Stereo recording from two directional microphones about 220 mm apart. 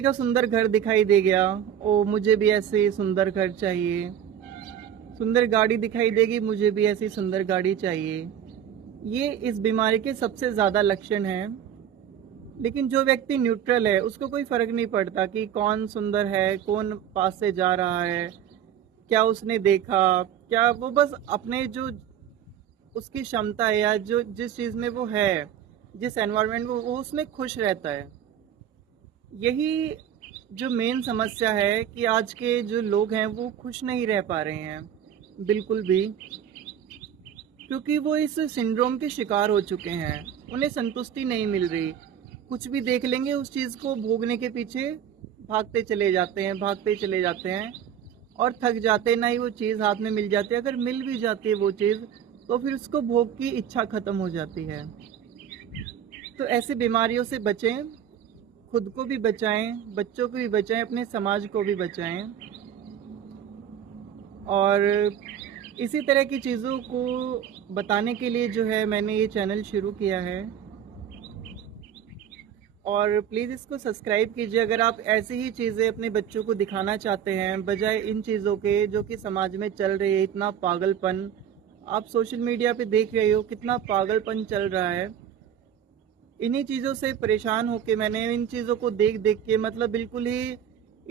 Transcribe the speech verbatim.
का सुंदर घर दिखाई दे गया, ओ मुझे भी ऐसे सुंदर घर चाहिए। सुंदर गाड़ी दिखाई देगी, मुझे भी ऐसी सुंदर गाड़ी चाहिए। ये इस बीमारी के सबसे ज़्यादा लक्षण हैं। लेकिन जो व्यक्ति न्यूट्रल है उसको कोई फ़र्क नहीं पड़ता कि कौन सुंदर है, कौन पास से जा रहा है, क्या उसने देखा, क्या वो बस अपने जो उसकी क्षमता है या जो जिस चीज़ में वो है, जिस एनवायरनमेंट में वो उसमें खुश रहता है। यही जो मेन समस्या है कि आज के जो लोग हैं वो खुश नहीं रह पा रहे हैं बिल्कुल भी, क्योंकि वो इस सिंड्रोम के शिकार हो चुके हैं। उन्हें संतुष्टि नहीं मिल रही, कुछ भी देख लेंगे उस चीज़ को भोगने के पीछे भागते चले जाते हैं भागते चले जाते हैं और थक जाते हैं। ना ही वो चीज़ हाथ में मिल जाती है, अगर मिल भी जाती है वो चीज़ तो फिर उसको भोग की इच्छा ख़त्म हो जाती है। तो ऐसी बीमारियों से बचें, खुद को भी बचाएं, बच्चों को भी बचाएं, अपने समाज को भी बचाएं। और इसी तरह की चीज़ों को बताने के लिए जो है मैंने ये चैनल शुरू किया है। और प्लीज़ इसको सब्सक्राइब कीजिए अगर आप ऐसी ही चीज़ें अपने बच्चों को दिखाना चाहते हैं, बजाय इन चीज़ों के जो कि समाज में चल रही है। इतना पागलपन आप सोशल मीडिया पे देख रहे हो, कितना पागलपन चल रहा है। इन्हीं चीज़ों से परेशान होके मैंने इन चीज़ों को देख देख के मतलब बिल्कुल ही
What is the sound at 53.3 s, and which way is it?
Speech, 5° right (ahead or behind).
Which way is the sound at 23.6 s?
5° right (ahead or behind).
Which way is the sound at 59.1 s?
5° right (ahead or behind).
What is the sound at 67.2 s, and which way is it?
Speech, 30° right (ahead or behind).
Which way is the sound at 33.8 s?
5° right (ahead or behind).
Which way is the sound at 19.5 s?
5° right (ahead or behind).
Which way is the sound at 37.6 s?
5° right (ahead or behind).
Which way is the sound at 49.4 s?
5° right (ahead or behind).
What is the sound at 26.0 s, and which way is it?
Speech, 5° right (ahead or behind).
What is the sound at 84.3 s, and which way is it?
Speech, 5° right (ahead or behind).